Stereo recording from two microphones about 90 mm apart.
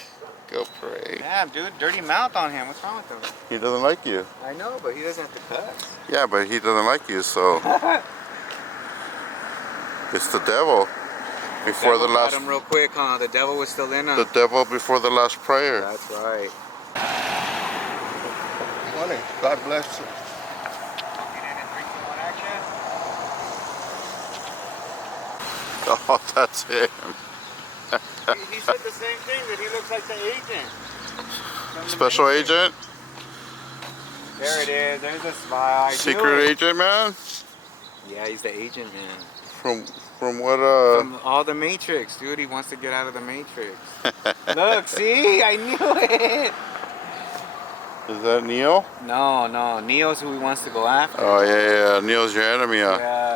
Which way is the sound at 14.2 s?
Centre (ahead or behind).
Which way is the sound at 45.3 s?
60° left (ahead or behind).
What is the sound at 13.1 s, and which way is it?
Speech, 35° left (ahead or behind).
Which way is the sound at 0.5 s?
5° left (ahead or behind).